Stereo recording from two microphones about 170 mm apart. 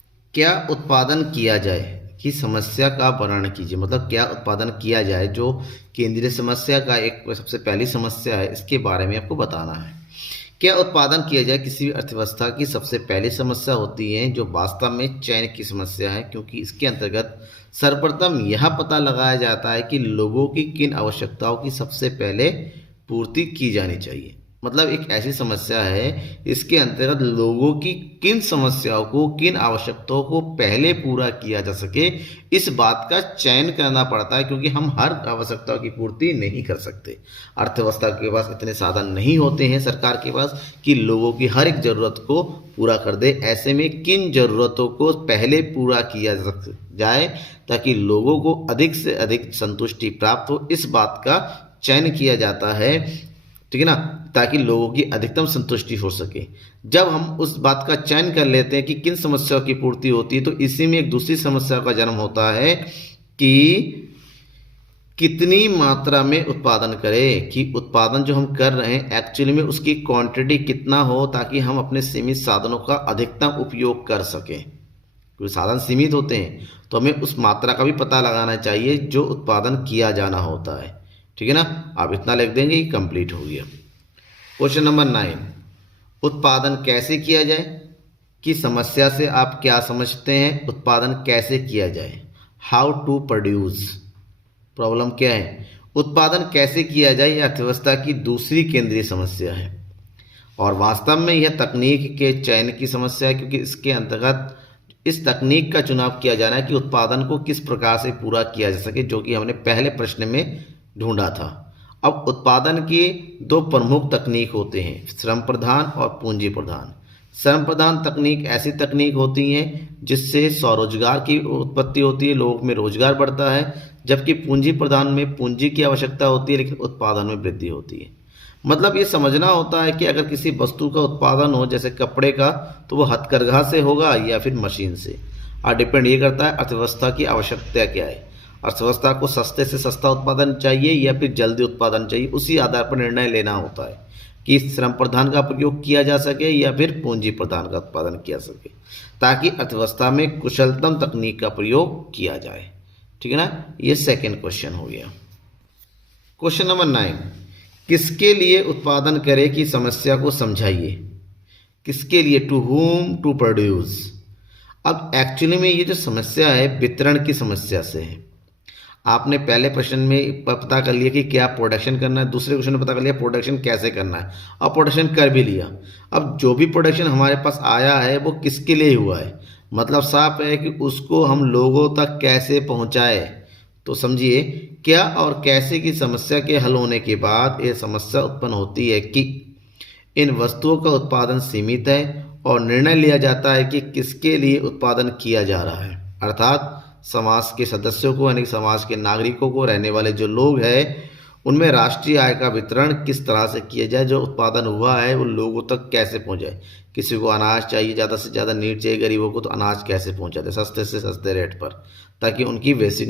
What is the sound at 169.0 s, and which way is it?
A man's voice, 50° left (ahead or behind).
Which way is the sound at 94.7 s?
55° left (ahead or behind).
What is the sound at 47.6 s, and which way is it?
A man's voice, 45° left (ahead or behind).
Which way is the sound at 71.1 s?
50° left (ahead or behind).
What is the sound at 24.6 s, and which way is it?
Speech, 50° left (ahead or behind).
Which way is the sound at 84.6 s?
45° left (ahead or behind).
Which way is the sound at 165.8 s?
55° left (ahead or behind).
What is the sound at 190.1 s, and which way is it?
A man's voice, 50° left (ahead or behind).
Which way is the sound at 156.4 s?
40° left (ahead or behind).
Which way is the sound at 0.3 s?
55° left (ahead or behind).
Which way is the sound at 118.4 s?
50° left (ahead or behind).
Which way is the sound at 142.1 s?
50° left (ahead or behind).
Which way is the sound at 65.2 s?
55° left (ahead or behind).